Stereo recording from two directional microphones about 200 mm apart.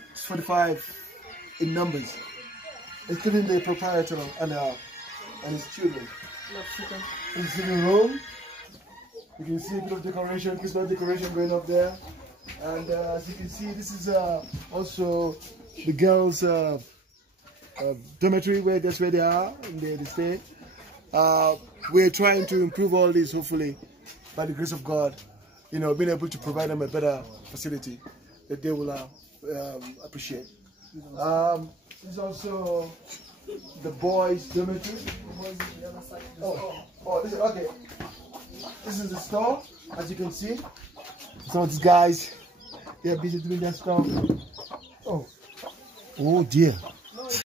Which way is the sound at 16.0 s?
50° right (ahead or behind).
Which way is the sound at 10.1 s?
40° right (ahead or behind).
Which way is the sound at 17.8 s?
50° right (ahead or behind).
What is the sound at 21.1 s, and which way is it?
Speech, 50° right (ahead or behind).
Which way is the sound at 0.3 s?
10° right (ahead or behind).